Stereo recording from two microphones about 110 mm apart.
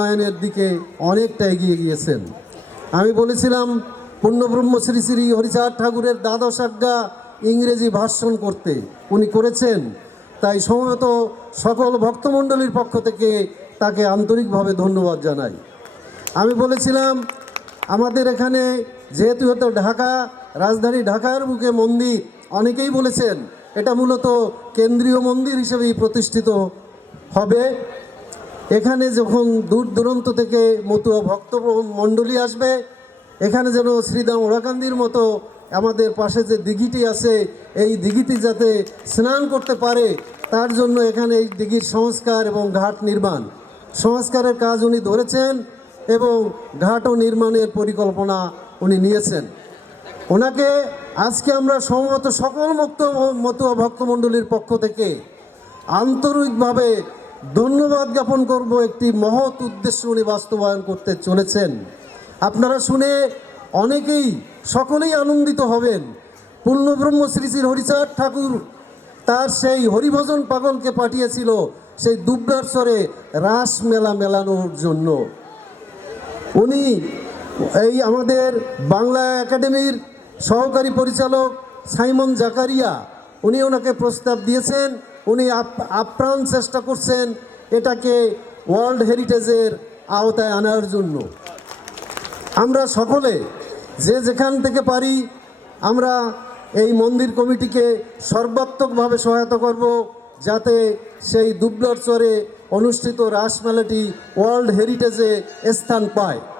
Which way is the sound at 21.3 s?
20° right (ahead or behind).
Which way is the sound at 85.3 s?
20° right (ahead or behind).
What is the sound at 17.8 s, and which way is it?
A man's voice, 20° right (ahead or behind).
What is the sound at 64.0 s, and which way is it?
A man's voice, 20° right (ahead or behind).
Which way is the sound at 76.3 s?
20° right (ahead or behind).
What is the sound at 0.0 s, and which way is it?
A man's voice, 20° right (ahead or behind).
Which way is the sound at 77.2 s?
20° right (ahead or behind).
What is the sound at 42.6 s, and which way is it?
A man's voice, 20° right (ahead or behind).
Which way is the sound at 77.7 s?
20° right (ahead or behind).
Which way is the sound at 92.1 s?
20° right (ahead or behind).